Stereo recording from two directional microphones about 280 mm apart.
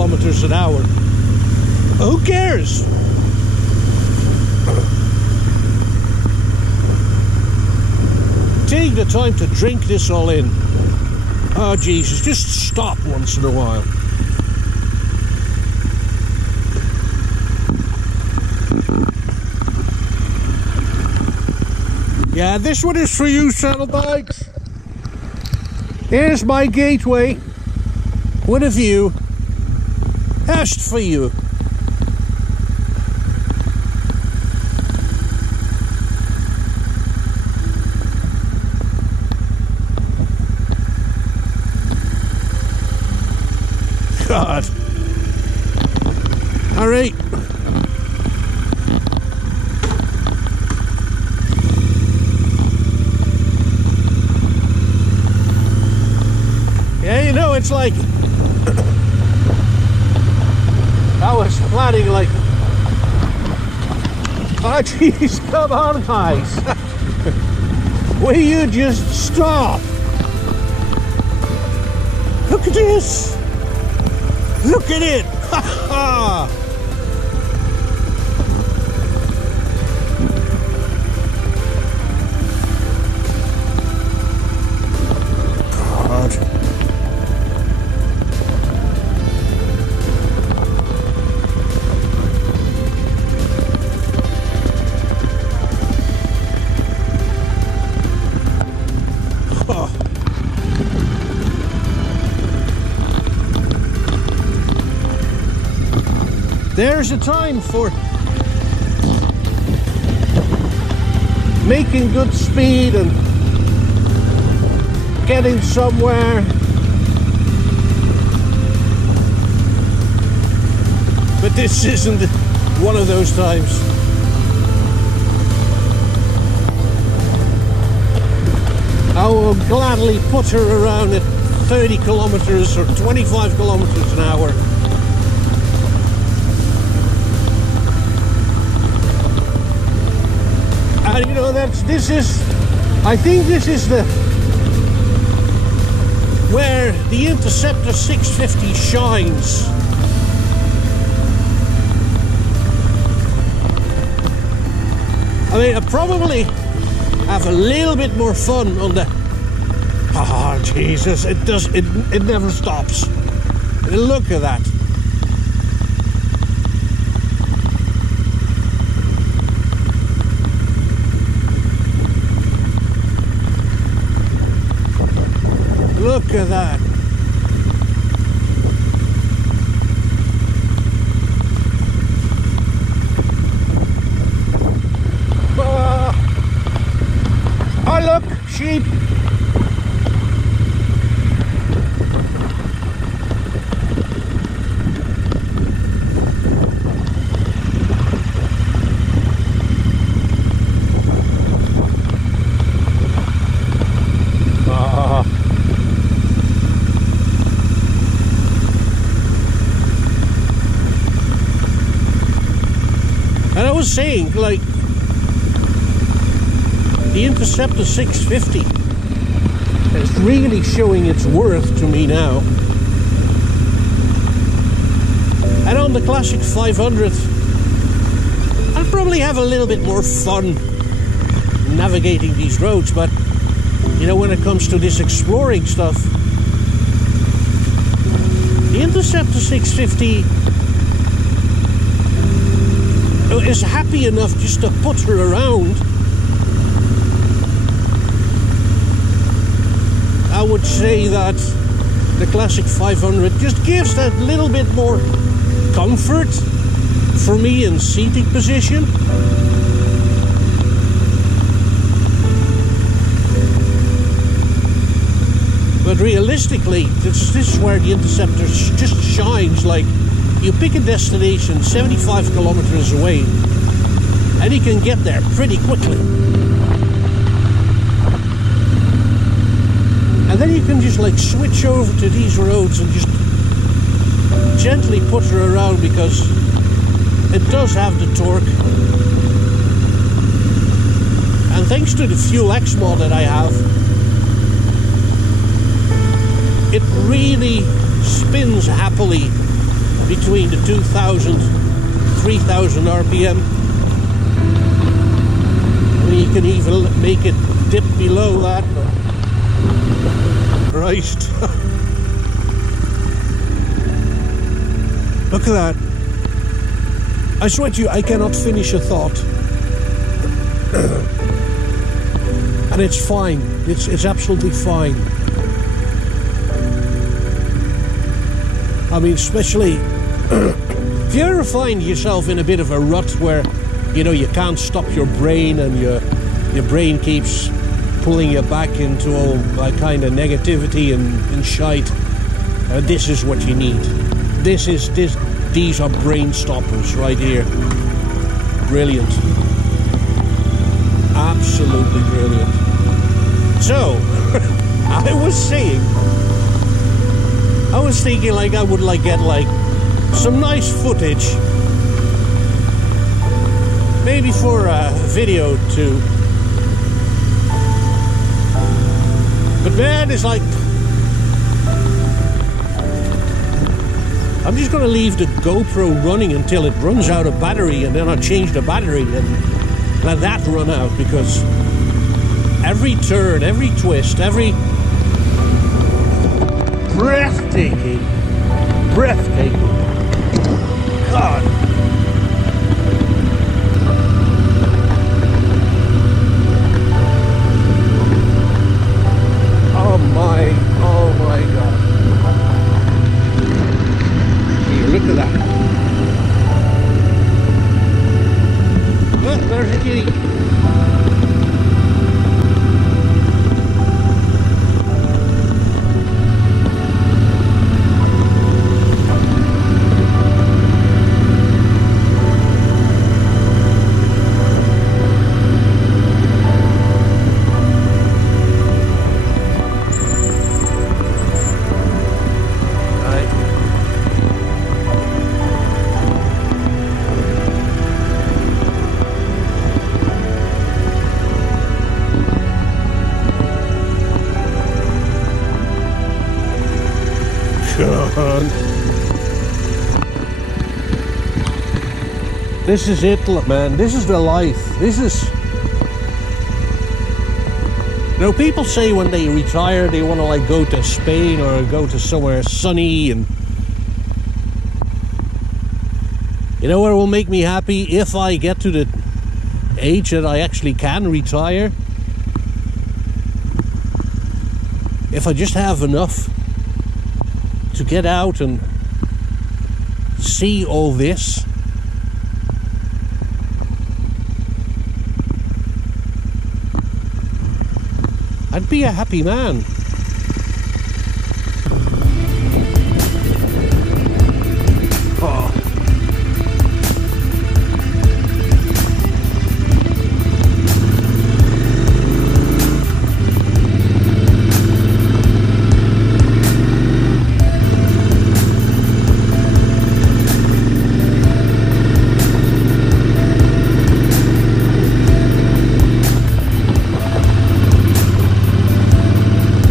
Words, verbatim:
kilometers an hour. Who cares? Take the time to drink this all in. Oh Jesus, just stop once in a while. Yeah, this one is for you, saddlebags. Here's my gateway with a view. Just for you. God. All right. Yeah, you know, it's like I was planning like, oh jeez, come on guys. Will you just stop? Look at this. Look at it! Ha ha! God. Oh. There's a time for making good speed and getting somewhere. But this isn't one of those times. I will gladly put her around at thirty kilometers or twenty-five kilometers an hour. And you know, that's this is I think this is the where the Interceptor six fifty shines. I mean, I probably have a little bit more fun on the oh Jesus, it does it it never stops. Look at that. Look at that. Oh, oh look, sheep. Saying like the Interceptor six fifty is really showing its worth to me now, and on the Classic five hundred I'll probably have a little bit more fun navigating these roads, but you know, when it comes to this exploring stuff, the Interceptor six fifty is happy enough just to put her around. I would say that the Classic five hundred just gives that little bit more comfort for me in seating position. But realistically, clean. This, this is where the Interceptor just shines. Like, you pick a destination seventy-five kilometers away and you can get there pretty quickly. And then you can just like switch over to these roads and just gently putter around, because it does have the torque. And thanks to the Fuel X mod that I have, it really spins happily between the two thousand, three thousand R P M. I mean, you can even make it dip below that. Christ. Look at that. I swear to you, I cannot finish a thought. And it's fine. It's, it's absolutely fine. I mean, especially if you ever find yourself in a bit of a rut where, you know, you can't stop your brain and your, your brain keeps pulling you back into all that kind of negativity and, and shite, uh, this is what you need. This is, this, these are brain stoppers right here. Brilliant. Absolutely brilliant. So, I was saying, I was thinking like I would like get like some nice footage, maybe for a video too. But man, it's like, I'm just gonna leave the GoPro running until it runs out of battery, and then I'll change the battery and let that run out, because every turn, every twist, every breathtaking, breathtaking. God. Oh my, oh my God. Here, look at that. Look, there's a kitty. This is it, man. This is the life. This is... You know, people say when they retire they want to like go to Spain or go to somewhere sunny, and you know what will make me happy if I get to the age that I actually can retire? If I just have enough to get out and see all this. I'd be a happy man. Oh.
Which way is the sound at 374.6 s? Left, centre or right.
Centre.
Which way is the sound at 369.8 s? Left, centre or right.
Centre.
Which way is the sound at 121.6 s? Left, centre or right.
Centre.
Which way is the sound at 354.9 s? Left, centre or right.
Centre.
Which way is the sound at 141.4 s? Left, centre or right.
Centre.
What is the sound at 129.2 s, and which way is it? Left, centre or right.
Speech, centre.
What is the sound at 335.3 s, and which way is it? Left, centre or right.
Speech, centre.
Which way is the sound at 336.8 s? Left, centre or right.
Centre.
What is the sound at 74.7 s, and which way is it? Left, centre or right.
Speech, centre.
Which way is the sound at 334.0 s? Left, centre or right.
Centre.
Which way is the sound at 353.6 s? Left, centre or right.
Centre.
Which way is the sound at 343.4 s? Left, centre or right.
Centre.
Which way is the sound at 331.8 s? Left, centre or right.
Left.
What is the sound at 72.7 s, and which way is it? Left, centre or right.
Speech, centre.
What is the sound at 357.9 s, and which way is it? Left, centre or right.
Speech, centre.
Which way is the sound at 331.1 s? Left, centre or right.
Centre.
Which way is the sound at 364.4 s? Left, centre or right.
Centre.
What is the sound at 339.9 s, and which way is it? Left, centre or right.
Speech, left.